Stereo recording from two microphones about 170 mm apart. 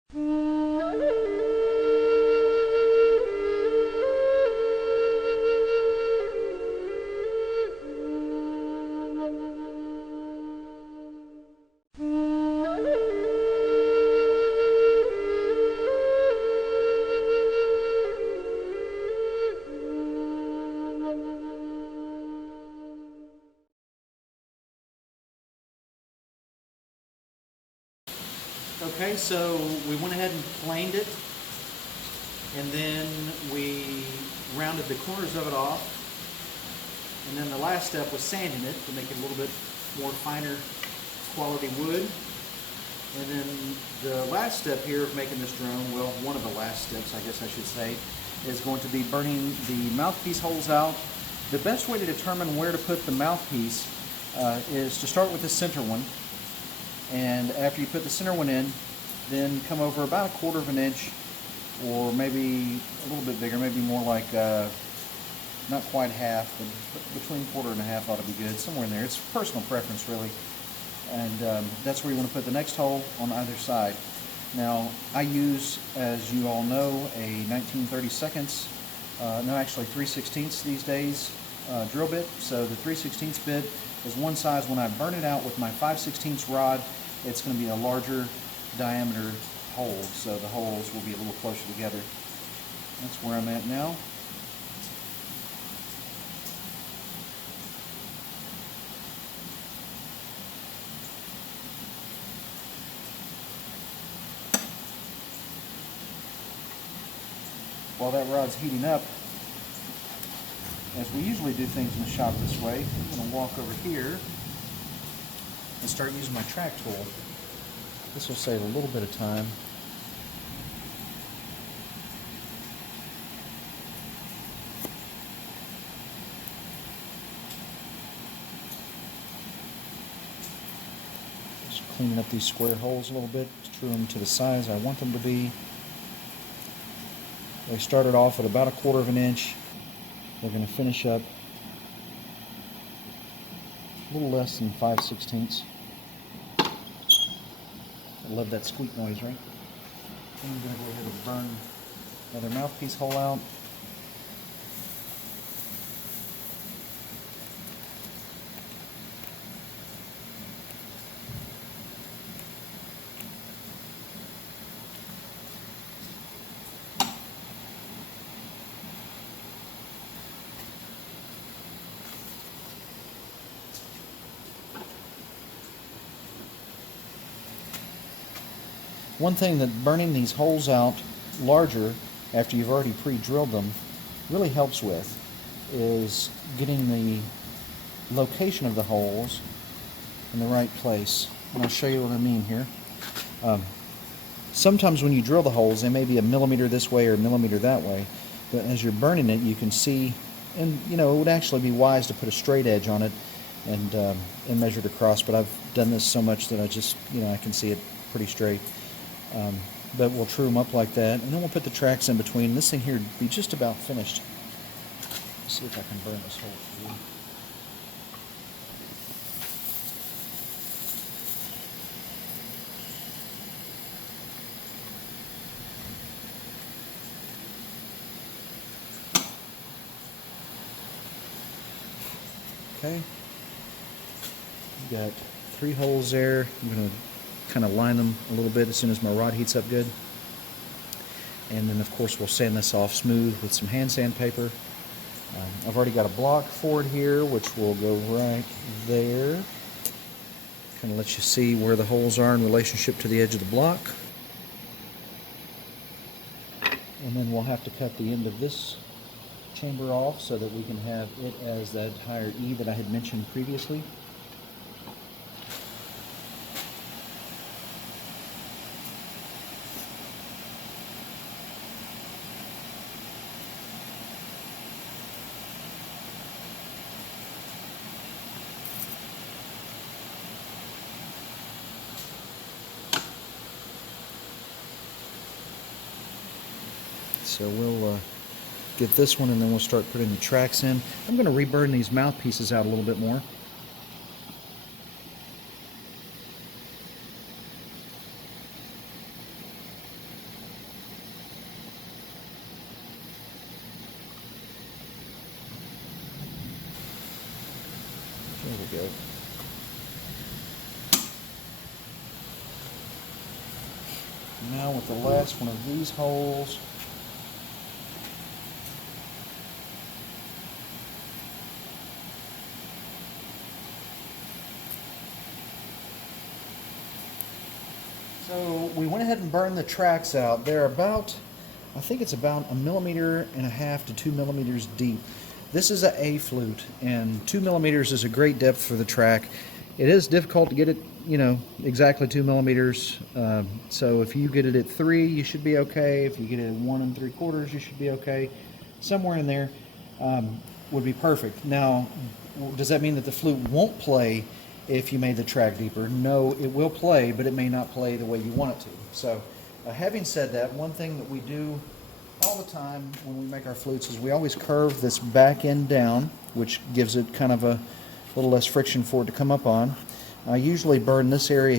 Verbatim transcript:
Okay, so we went ahead and planed it, and then we rounded the corners of it off, and then the last step was sanding it to make it a little bit more finer quality wood. And then the last step here of making this drone, well, one of the last steps, I guess I should say, is going to be burning the mouthpiece holes out. The best way to determine where to put the mouthpiece uh, is to start with the center one, and after you put the center one in, then come over about a quarter of an inch, or maybe a little bit bigger, maybe more like uh, not quite half, but between quarter and a half ought to be good, somewhere in there. It's personal preference, really. And um, that's where you want to put the next hole on either side. Now, I use, as you all know, a nineteen thirty-seconds, uh, no, actually three sixteenths these days uh, drill bit. So the three sixteenths bit is one size. When I burn it out with my five sixteenths rod, it's going to be a larger diameter hole, so the holes will be a little closer together. That's where I'm at now. While that rod's heating up, as we usually do things in the shop this way, I'm going to walk over here and start using my track tool. This will save a little bit of time. Just cleaning up these square holes a little bit, screw them to the size I want them to be. They started off at about a quarter of an inch. They're going to finish up a little less than five sixteenths. I love that squeak noise, right? I'm going to go ahead and burn another mouthpiece hole out. One thing that burning these holes out larger after you've already pre-drilled them really helps with is getting the location of the holes in the right place. And I'll show you what I mean here. Um, Sometimes when you drill the holes, they may be a millimeter this way or a millimeter that way, but as you're burning it, you can see, and you know, it would actually be wise to put a straight edge on it and um, and measure it across, but I've done this so much that I just, you know, I can see it pretty straight. Um, but we'll true them up like that, and then we'll put the tracks in between. This thing here would be just about finished. Let's see if I can burn this hole for you. Okay, got three holes there. I'm going to kind of line them a little bit as soon as my rod heats up good. And then of course we'll sand this off smooth with some hand sandpaper. Um, I've already got a block for it here, which will go right there. Kind of let you see where the holes are in relationship to the edge of the block. And then we'll have to cut the end of this chamber off so that we can have it as that higher E that I had mentioned previously. So we'll uh, get this one, and then we'll start putting the tracks in. I'm going to reburn these mouthpieces out a little bit more. There we go. Now with the last one of these holes, so we went ahead and burned the tracks out. They're about, I think it's about a millimeter and a half to two millimeters deep. This is a A flute, and two millimeters is a great depth for the track. It is difficult to get it, you know, exactly two millimeters. Um, so if you get it at three, you should be okay. If you get it at one and three quarters, you should be okay. Somewhere in there um, would be perfect. Now, does that mean that the flute won't play if you made the track deeper? No, it will play, but it may not play the way you want it to. So uh, having said that, one thing that we do all the time when we make our flutes is we always curve this back end down, which gives it kind of a little less friction for it to come up on. I usually burn this area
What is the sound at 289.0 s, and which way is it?
Speech, 60° left (ahead or behind).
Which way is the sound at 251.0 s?
60° left (ahead or behind).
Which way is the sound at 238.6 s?
60° left (ahead or behind).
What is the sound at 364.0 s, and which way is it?
Speech, 25° left (ahead or behind).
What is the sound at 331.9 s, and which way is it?
Speech, 40° left (ahead or behind).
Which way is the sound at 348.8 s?
45° left (ahead or behind).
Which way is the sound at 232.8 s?
40° left (ahead or behind).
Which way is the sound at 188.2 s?
25° left (ahead or behind).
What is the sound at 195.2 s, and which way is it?
Speech, 25° left (ahead or behind).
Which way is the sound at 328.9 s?
20° left (ahead or behind).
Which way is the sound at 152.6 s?
15° left (ahead or behind).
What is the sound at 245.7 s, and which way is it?
Speech, 40° left (ahead or behind).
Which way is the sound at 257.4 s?
35° left (ahead or behind).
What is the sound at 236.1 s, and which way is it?
Speech, 75° left (ahead or behind).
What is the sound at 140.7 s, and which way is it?
Speech, 35° left (ahead or behind).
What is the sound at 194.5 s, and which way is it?
Speech, 40° left (ahead or behind).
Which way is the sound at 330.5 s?
30° left (ahead or behind).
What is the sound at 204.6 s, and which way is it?
Speech, 35° left (ahead or behind).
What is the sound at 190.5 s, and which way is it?
Speech, 35° left (ahead or behind).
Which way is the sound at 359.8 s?
5° left (ahead or behind).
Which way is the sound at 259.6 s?
25° left (ahead or behind).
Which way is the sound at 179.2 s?
25° left (ahead or behind).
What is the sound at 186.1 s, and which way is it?
Speech, 25° left (ahead or behind).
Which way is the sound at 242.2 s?
50° left (ahead or behind).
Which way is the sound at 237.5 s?
90° left.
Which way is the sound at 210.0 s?
35° left (ahead or behind).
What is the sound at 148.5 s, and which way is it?
Speech, 45° left (ahead or behind).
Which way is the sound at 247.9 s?
40° left (ahead or behind).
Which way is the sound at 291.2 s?
85° left.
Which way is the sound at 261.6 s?
35° left (ahead or behind).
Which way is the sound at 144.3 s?
25° left (ahead or behind).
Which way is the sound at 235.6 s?
65° left (ahead or behind).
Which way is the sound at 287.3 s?
65° left (ahead or behind).